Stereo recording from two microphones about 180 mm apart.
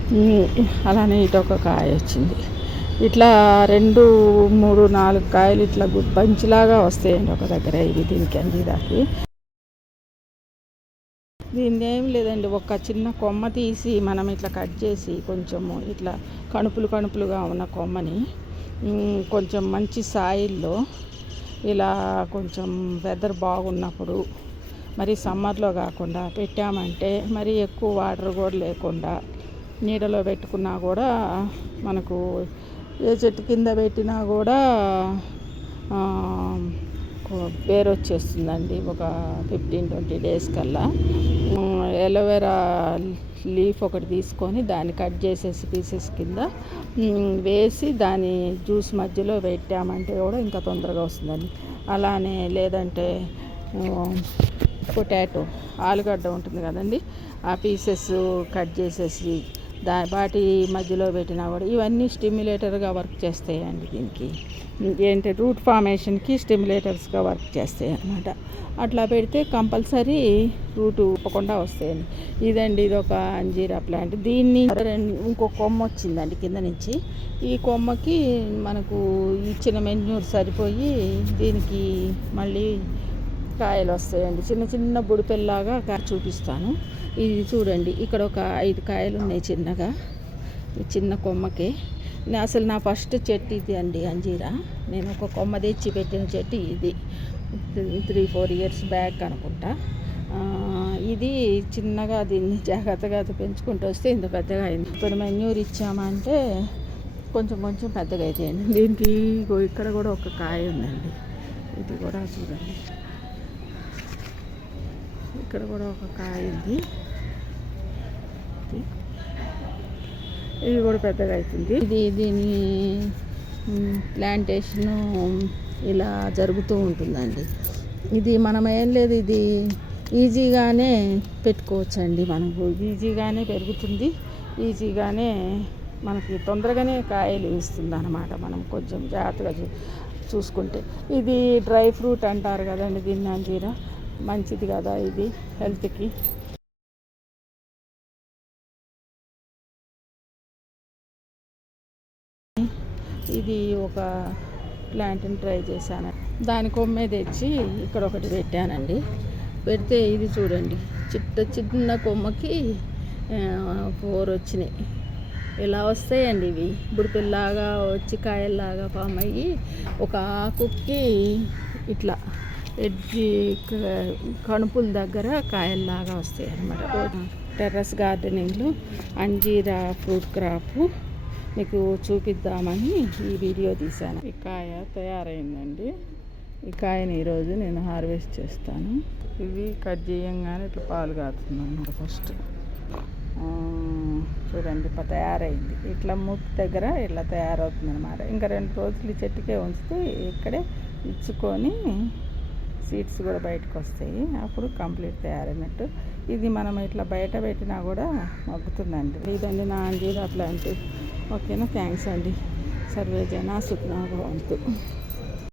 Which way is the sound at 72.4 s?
5° right (ahead or behind).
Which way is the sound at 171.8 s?
15° right (ahead or behind).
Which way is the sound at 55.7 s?
5° left (ahead or behind).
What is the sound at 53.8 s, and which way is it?
Speech, 10° left (ahead or behind).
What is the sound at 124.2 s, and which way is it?
Speech, centre (ahead or behind).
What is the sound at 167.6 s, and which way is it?
Speech, 10° right (ahead or behind).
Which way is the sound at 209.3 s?
10° right (ahead or behind).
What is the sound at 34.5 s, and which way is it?
Speech, centre (ahead or behind).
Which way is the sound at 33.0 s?
15° left (ahead or behind).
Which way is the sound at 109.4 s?
15° left (ahead or behind).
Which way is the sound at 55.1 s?
20° left (ahead or behind).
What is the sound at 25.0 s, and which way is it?
Speech, 5° left (ahead or behind).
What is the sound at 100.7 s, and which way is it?
Speech, 5° left (ahead or behind).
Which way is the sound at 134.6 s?
5° right (ahead or behind).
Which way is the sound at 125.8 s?
15° right (ahead or behind).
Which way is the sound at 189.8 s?
Centre (ahead or behind).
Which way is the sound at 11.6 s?
5° left (ahead or behind).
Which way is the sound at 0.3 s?
5° right (ahead or behind).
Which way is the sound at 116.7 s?
Centre (ahead or behind).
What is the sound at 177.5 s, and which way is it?
Speech, 10° right (ahead or behind).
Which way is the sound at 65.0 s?
10° right (ahead or behind).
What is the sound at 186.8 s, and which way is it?
Speech, 10° left (ahead or behind).